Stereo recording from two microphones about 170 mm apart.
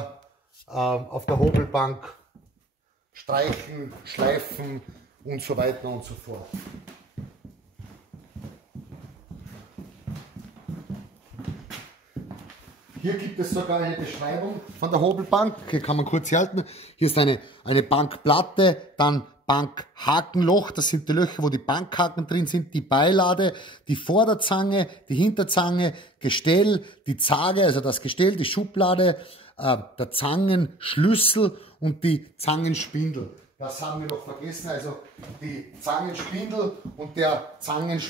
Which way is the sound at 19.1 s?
25° left (ahead or behind).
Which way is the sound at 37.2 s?
25° right (ahead or behind).